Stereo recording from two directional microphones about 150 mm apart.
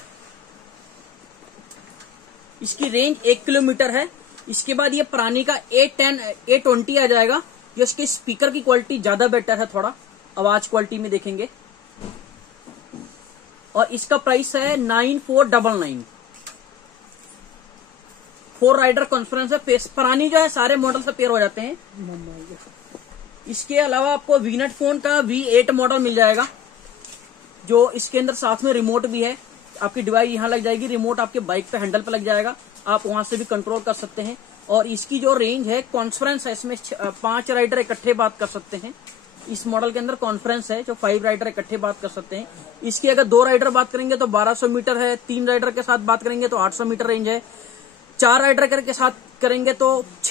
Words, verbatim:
इसकी रेंज एक किलोमीटर है। इसके बाद ये प्राणी का ए टेन ए ट्वेंटी आ जाएगा, जो इसके स्पीकर की क्वालिटी ज्यादा बेटर है, थोड़ा आवाज क्वालिटी में देखेंगे। और इसका प्राइस है nine four double nine. Four rider conference है। प्राणी जो है सारे मॉडल से पेयर हो जाते हैं। इसके अलावा आपको वीनेट फोन का वी एट मॉडल मिल जाएगा, जो इसके अंदर साथ में रिमोट भी है। आपकी डिवाइस यहाँ लग जाएगी, रिमोट आपके बाइक पे हैंडल पे लग जाएगा, आप वहां से भी कंट्रोल कर सकते हैं। और इसकी जो रेंज है कॉन्फ्रेंस है, इसमें पांच राइडर इकट्ठे बात कर सकते हैं। इस मॉडल के अंदर कॉन्फ्रेंस है, जो फाइव राइडर इकट्ठे बात कर सकते हैं। इसकी अगर दो राइडर बात करेंगे तो बारह सौ मीटर है, तीन राइडर के साथ बात करेंगे तो आठ सौ मीटर रेंज है, चार राइडर के साथ करेंगे तो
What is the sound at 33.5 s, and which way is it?
Speech, 15° right (ahead or behind).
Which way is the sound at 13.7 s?
15° right (ahead or behind).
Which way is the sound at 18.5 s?
15° right (ahead or behind).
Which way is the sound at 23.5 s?
5° right (ahead or behind).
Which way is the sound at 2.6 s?
15° right (ahead or behind).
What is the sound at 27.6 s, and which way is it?
A woman's voice, 15° right (ahead or behind).